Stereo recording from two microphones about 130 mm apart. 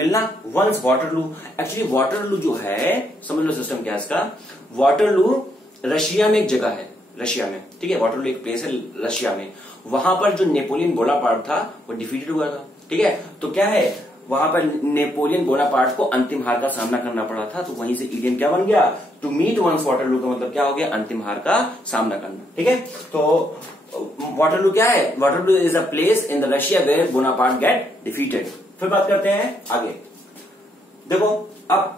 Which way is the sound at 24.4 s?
20° left (ahead or behind).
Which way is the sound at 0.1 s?
20° left (ahead or behind).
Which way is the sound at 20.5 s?
10° left (ahead or behind).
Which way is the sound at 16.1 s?
10° left (ahead or behind).